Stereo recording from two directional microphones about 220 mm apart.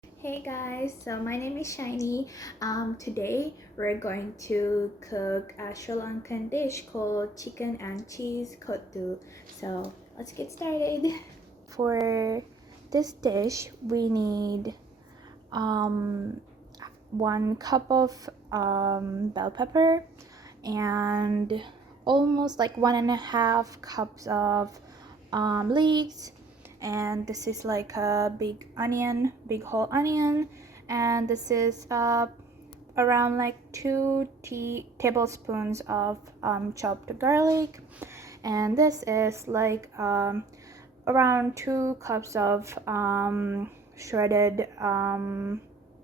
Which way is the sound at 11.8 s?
15° right (ahead or behind).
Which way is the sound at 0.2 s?
10° left (ahead or behind).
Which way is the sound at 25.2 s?
20° right (ahead or behind).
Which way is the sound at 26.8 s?
15° right (ahead or behind).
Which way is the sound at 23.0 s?
20° right (ahead or behind).